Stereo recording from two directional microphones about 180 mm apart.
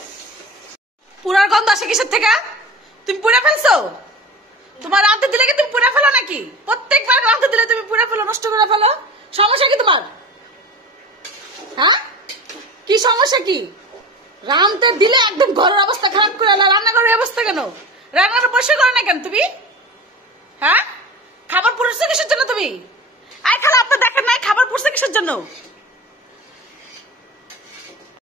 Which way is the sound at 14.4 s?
25° right (ahead or behind).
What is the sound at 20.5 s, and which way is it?
A woman's voice, 10° right (ahead or behind).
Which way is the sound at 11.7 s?
25° right (ahead or behind).